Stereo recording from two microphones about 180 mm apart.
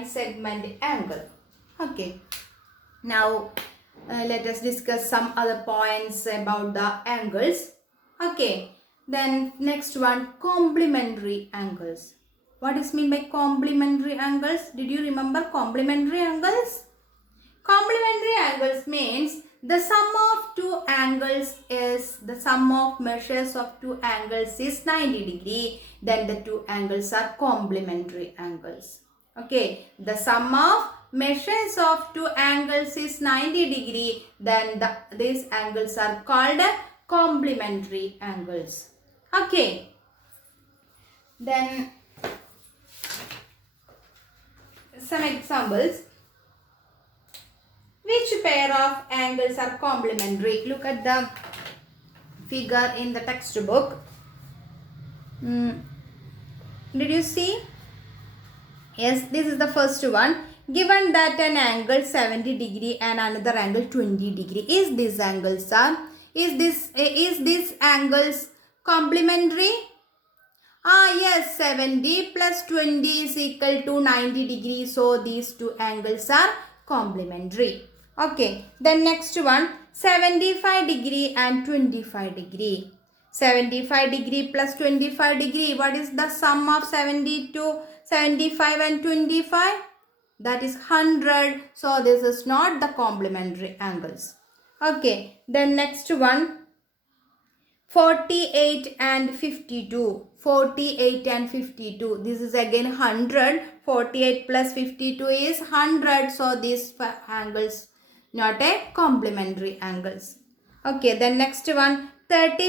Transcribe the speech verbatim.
segment angle. Okay, now uh, let us discuss some other points about the angles. Okay, then next one, complementary angles. What is mean by complementary angles? Did you remember complementary angles? Complementary angles means the sum of two angles is the sum of measures of two angles is ninety degree. Then the two angles are complementary angles. Okay, the sum of measures of two angles is ninety degree. Then the, these angles are called complementary angles. Okay, then some examples. Which pair of angles are complementary? Look at the figure in the textbook. Mm. Did you see? Yes, this is the first one. Given that an angle seventy degree and another angle twenty degree, is these angles are is this is these angles complementary? Ah yes, seventy plus twenty is equal to ninety degree. So these two angles are complementary. Okay, then next one, seventy-five degree and twenty-five degree. seventy-five degree plus twenty-five degree. What is the sum of seventy-two, seventy-five and twenty-five? That is one hundred. So this is not the complementary angles. Okay, then next one, forty-eight and fifty-two. forty-eight and fifty-two. This is again one hundred. forty-eight plus fifty-two is one hundred. So these angles not a complementary angles. Okay, then next one, thirty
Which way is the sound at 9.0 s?
15° left (ahead or behind).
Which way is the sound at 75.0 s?
20° left (ahead or behind).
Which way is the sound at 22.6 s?
15° left (ahead or behind).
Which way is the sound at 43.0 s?
10° right (ahead or behind).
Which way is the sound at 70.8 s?
15° left (ahead or behind).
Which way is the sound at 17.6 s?
15° left (ahead or behind).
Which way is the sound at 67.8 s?
15° left (ahead or behind).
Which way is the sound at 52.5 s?
15° left (ahead or behind).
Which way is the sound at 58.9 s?
15° left (ahead or behind).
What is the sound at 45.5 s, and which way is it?
A woman's voice, 10° left (ahead or behind).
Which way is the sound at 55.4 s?
15° left (ahead or behind).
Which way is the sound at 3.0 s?
15° left (ahead or behind).